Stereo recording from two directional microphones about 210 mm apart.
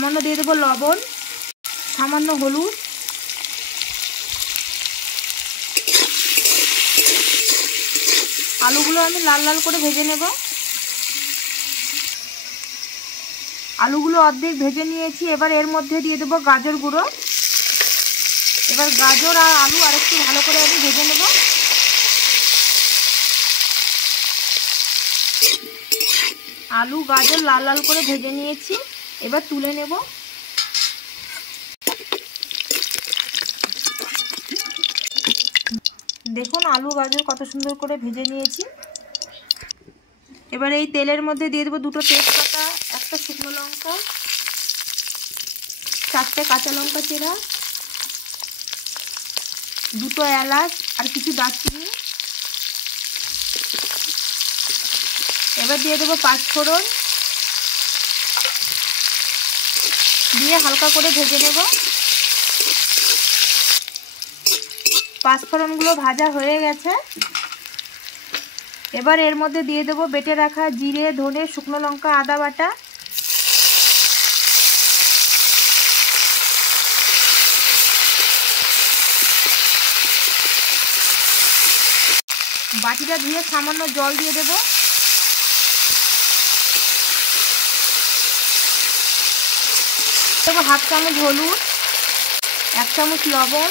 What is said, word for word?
সামান্য দিয়ে দেবো লবণ, সামান্য হলুদ, আলুগুলো আমি লাল লাল করে ভেজে নেব। আলুগুলো অর্ধেক ভেজে নিয়েছি। এবার এর মধ্যে দিয়ে দেবো গাজর গুঁড়ো। এবার গাজর আর আলু আরেকটু ভালো করে আমি ভেজে নেব। আলু গাজর লাল লাল করে ভেজে নিয়েছি, এবার তুলে নেব। দেখুন আলু গাজর কত সুন্দর করে ভেজে নিয়েছি। এবার এই তেলের মধ্যে দিয়ে দেবো দুটো তেজপাতা, একটা শুকনো লঙ্কা, চারটে কাঁচা লঙ্কা চেরা, দুটো এলাচ আর কিছু দারচিনি। এবার দিয়ে দেবো পাঁচফোড়ন, দিয়ে হালকা করে ভেজে নেব। পাঁচফোড়নগুলো ভাজা হয়ে গেছে। এবার এর মধ্যে দিয়ে দেবো বেটে রাখা জিরে, ধনে, শুকনো লঙ্কা, আদা বাটা। বাটিটা ধুয়ে সামান্য জল দিয়ে দেব। দেবো হাফ চামচ হলুদ, এক চামচ লবণ,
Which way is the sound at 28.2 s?
15° left (ahead or behind).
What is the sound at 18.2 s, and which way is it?
Speech, 15° left (ahead or behind).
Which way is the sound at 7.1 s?
15° left (ahead or behind).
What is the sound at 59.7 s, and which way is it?
Frying, 20° left (ahead or behind).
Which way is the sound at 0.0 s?
25° left (ahead or behind).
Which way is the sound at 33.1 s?
15° left (ahead or behind).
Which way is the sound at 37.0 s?
15° left (ahead or behind).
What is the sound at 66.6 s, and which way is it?
Frying, 20° left (ahead or behind).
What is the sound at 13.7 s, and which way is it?
Speech, 20° left (ahead or behind).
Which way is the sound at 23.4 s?
15° left (ahead or behind).